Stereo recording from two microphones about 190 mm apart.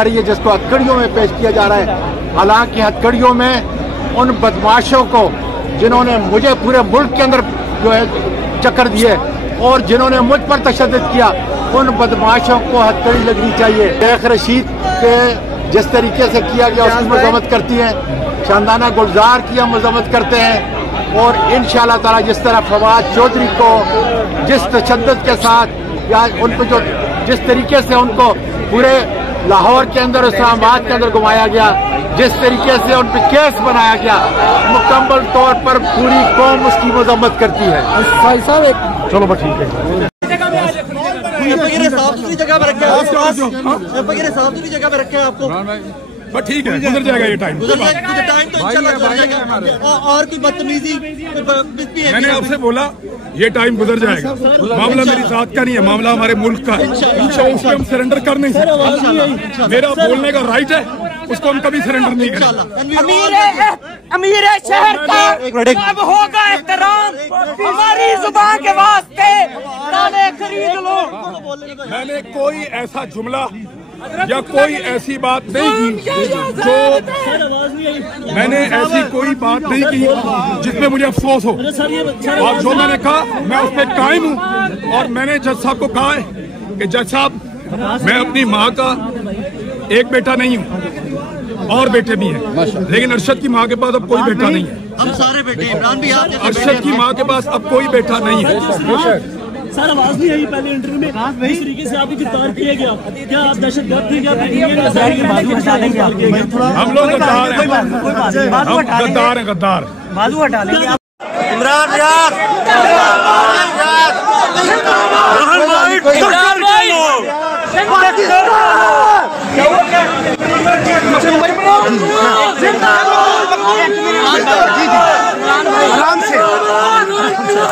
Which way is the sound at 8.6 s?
10° right (ahead or behind).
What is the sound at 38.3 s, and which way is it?
Speech, 25° left (ahead or behind).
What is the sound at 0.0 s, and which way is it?
A man's voice, 15° right (ahead or behind).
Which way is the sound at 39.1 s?
Centre (ahead or behind).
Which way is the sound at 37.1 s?
10° right (ahead or behind).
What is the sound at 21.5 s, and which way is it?
A man's voice, 10° right (ahead or behind).